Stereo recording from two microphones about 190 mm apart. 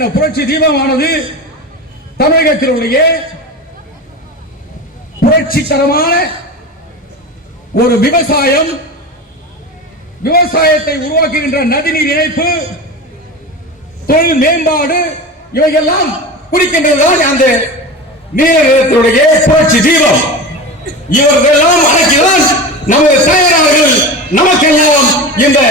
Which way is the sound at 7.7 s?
50° left (ahead or behind).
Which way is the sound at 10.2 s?
55° left (ahead or behind).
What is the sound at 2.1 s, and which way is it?
A man's voice, 55° left (ahead or behind).